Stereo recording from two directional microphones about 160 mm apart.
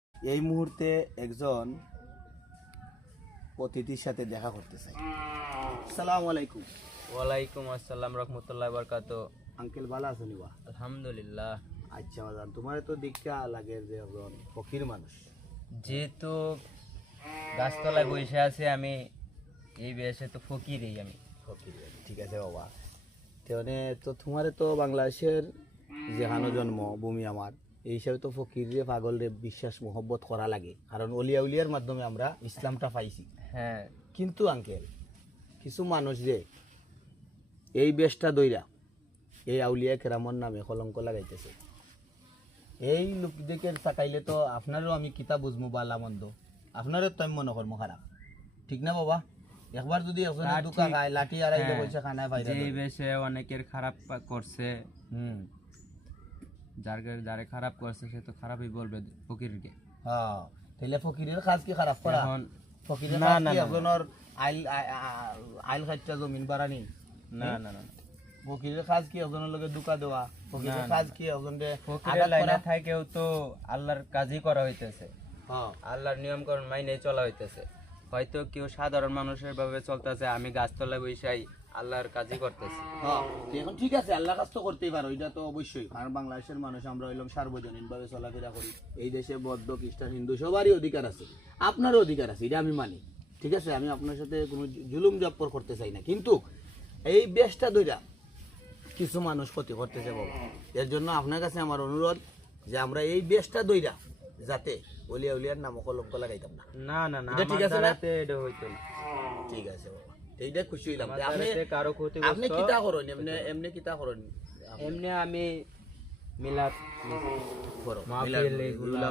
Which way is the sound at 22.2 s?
15° left (ahead or behind).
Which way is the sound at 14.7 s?
10° left (ahead or behind).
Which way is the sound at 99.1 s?
20° left (ahead or behind).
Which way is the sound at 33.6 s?
5° left (ahead or behind).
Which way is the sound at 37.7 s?
10° left (ahead or behind).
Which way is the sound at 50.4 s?
15° left (ahead or behind).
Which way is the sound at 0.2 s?
20° left (ahead or behind).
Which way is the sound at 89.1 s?
20° left (ahead or behind).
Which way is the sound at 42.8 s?
15° left (ahead or behind).